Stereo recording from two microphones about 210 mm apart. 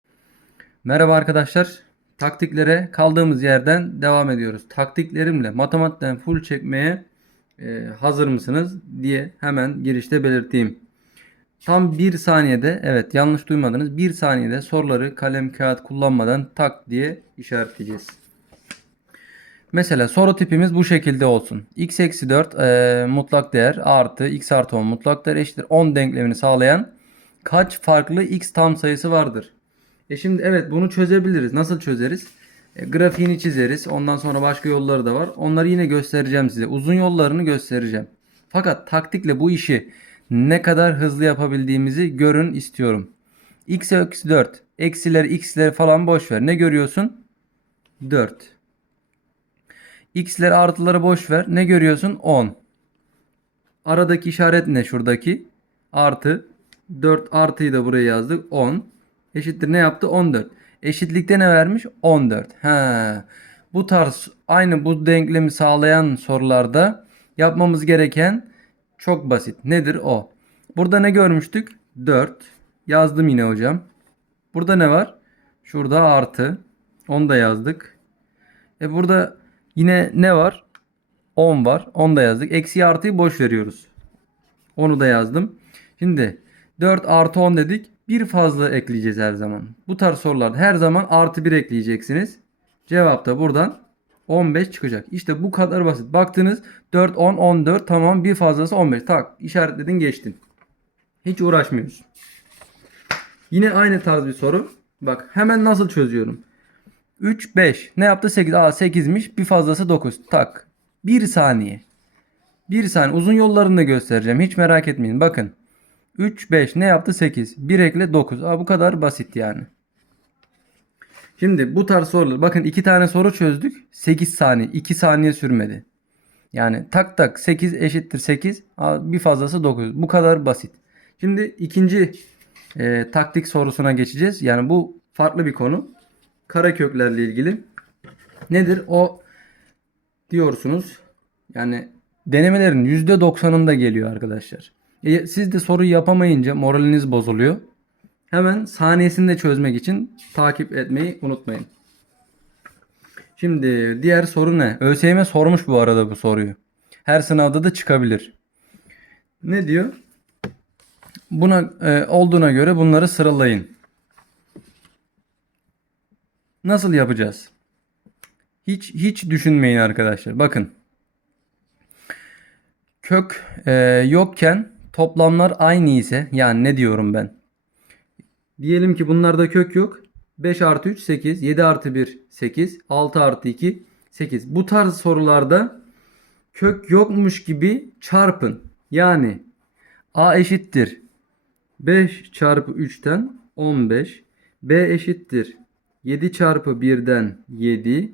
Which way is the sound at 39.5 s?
80° right.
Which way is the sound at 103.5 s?
55° right (ahead or behind).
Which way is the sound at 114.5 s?
45° right (ahead or behind).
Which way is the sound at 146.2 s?
45° right (ahead or behind).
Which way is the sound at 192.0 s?
65° right (ahead or behind).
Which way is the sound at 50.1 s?
80° right.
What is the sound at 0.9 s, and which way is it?
Speech, 45° right (ahead or behind).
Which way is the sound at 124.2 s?
75° right (ahead or behind).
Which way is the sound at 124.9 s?
45° right (ahead or behind).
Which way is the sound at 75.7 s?
45° right (ahead or behind).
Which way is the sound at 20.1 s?
80° right.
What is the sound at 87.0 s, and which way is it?
Speech, 45° right (ahead or behind).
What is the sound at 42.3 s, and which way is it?
Speech, 75° right (ahead or behind).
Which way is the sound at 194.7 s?
55° right (ahead or behind).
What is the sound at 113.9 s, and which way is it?
Speech, 80° right.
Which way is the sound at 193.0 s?
90° right.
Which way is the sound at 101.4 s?
55° right (ahead or behind).